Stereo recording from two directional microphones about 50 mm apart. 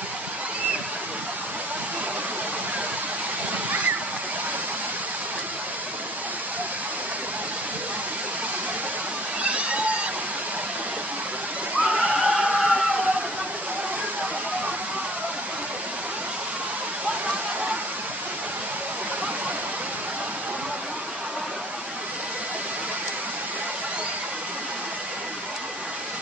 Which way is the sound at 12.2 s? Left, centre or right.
Centre.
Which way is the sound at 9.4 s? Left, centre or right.
Right.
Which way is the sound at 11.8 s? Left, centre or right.
Centre.